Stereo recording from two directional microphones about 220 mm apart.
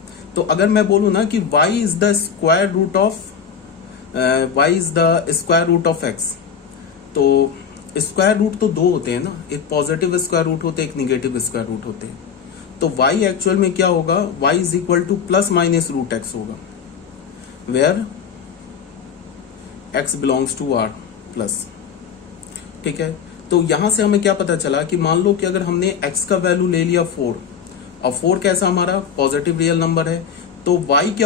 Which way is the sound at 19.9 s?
50° left (ahead or behind).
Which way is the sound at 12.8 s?
45° left (ahead or behind).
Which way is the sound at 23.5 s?
50° left (ahead or behind).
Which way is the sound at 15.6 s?
45° left (ahead or behind).